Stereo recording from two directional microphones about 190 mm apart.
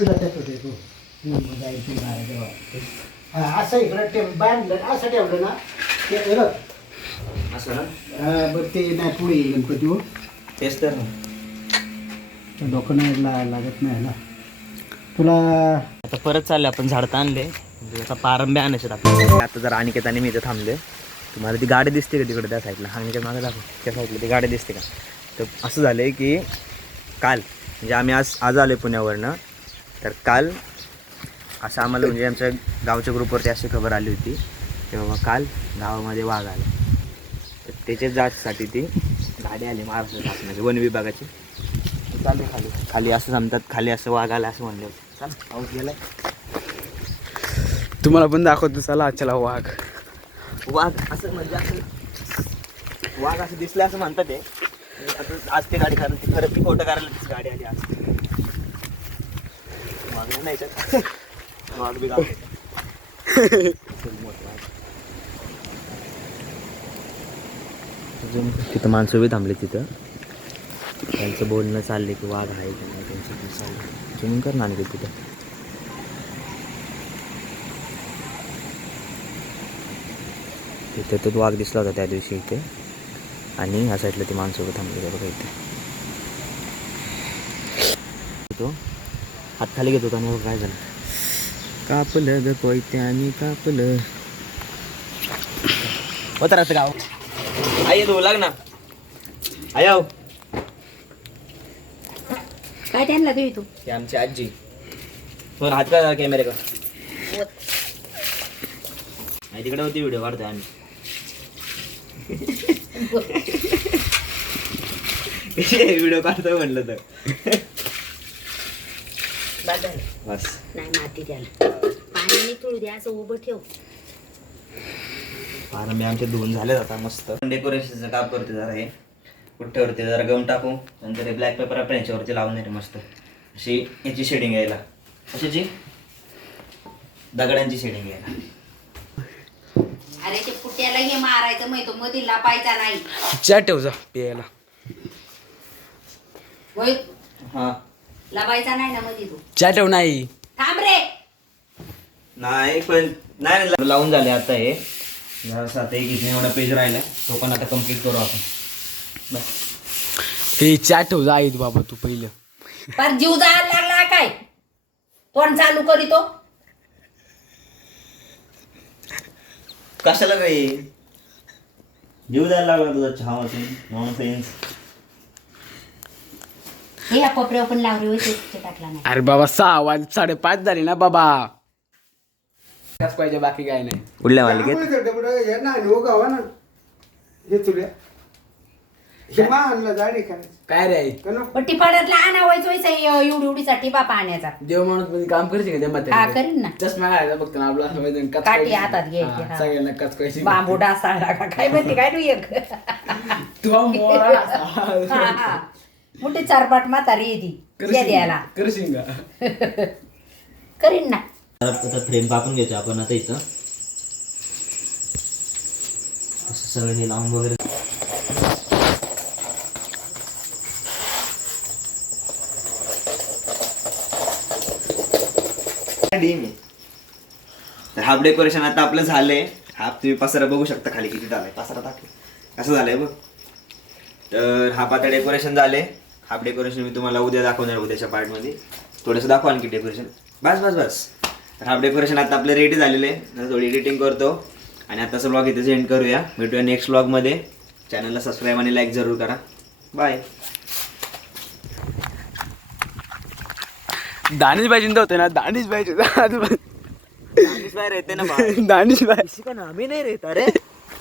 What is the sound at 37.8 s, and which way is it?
Speech, centre (ahead or behind).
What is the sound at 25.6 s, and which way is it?
Speech, 10° left (ahead or behind).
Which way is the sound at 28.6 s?
20° right (ahead or behind).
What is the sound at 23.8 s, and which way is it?
Speech, centre (ahead or behind).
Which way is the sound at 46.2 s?
15° right (ahead or behind).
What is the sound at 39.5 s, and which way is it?
Speech, 15° right (ahead or behind).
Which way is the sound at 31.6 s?
10° right (ahead or behind).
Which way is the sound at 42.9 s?
20° right (ahead or behind).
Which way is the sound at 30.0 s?
Centre (ahead or behind).